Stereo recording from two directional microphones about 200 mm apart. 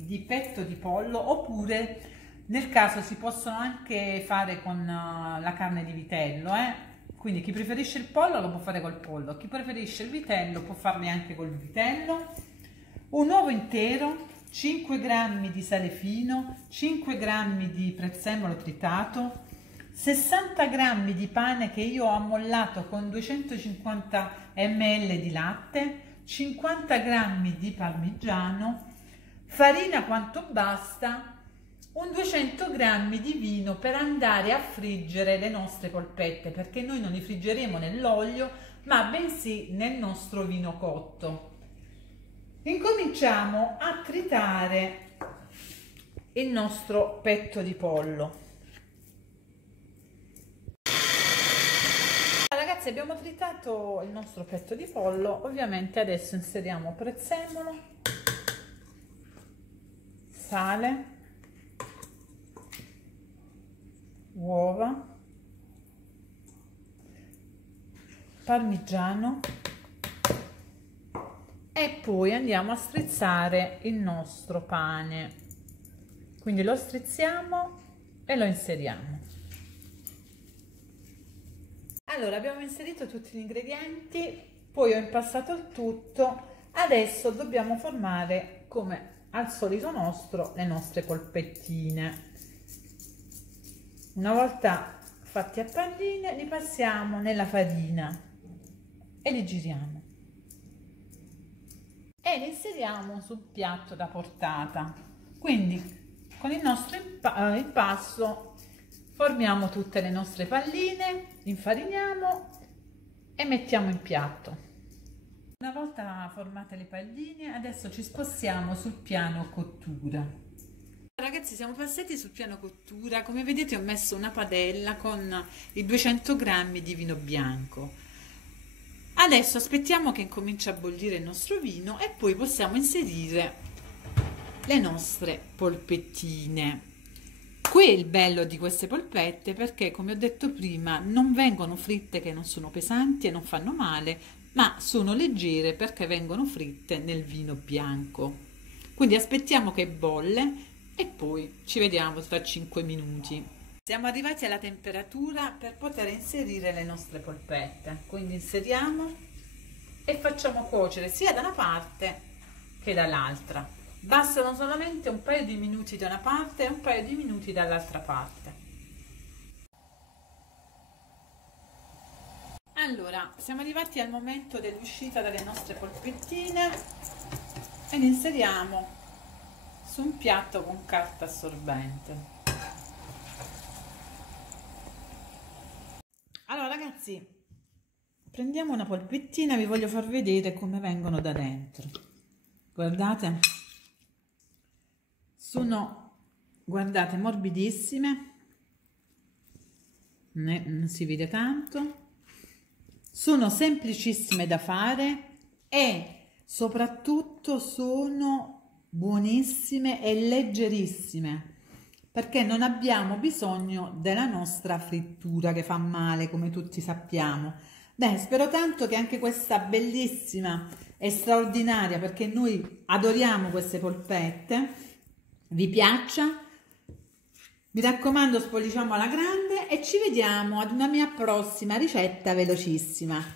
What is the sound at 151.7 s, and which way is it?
Speech, 40° left (ahead or behind).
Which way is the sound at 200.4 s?
30° right (ahead or behind).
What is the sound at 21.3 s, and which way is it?
A woman's voice, 5° right (ahead or behind).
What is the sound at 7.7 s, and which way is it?
A woman's voice, 15° right (ahead or behind).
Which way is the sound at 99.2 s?
20° right (ahead or behind).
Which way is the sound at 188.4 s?
35° right (ahead or behind).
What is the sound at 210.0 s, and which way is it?
A woman's voice, 30° right (ahead or behind).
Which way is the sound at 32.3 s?
25° left (ahead or behind).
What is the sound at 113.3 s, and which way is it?
Speech, 10° right (ahead or behind).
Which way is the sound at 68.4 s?
Centre (ahead or behind).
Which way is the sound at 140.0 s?
40° left (ahead or behind).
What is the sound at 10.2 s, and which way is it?
A woman's voice, 20° right (ahead or behind).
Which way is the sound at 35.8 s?
25° left (ahead or behind).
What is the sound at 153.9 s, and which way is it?
Speech, 45° left (ahead or behind).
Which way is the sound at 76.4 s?
15° right (ahead or behind).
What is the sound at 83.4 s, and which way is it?
A woman's voice, 20° right (ahead or behind).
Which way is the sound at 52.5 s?
10° right (ahead or behind).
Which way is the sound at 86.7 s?
15° right (ahead or behind).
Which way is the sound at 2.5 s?
15° right (ahead or behind).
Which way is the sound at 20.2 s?
20° right (ahead or behind).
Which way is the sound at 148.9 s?
40° left (ahead or behind).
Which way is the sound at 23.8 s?
10° left (ahead or behind).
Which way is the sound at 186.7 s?
35° right (ahead or behind).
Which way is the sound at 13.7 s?
15° right (ahead or behind).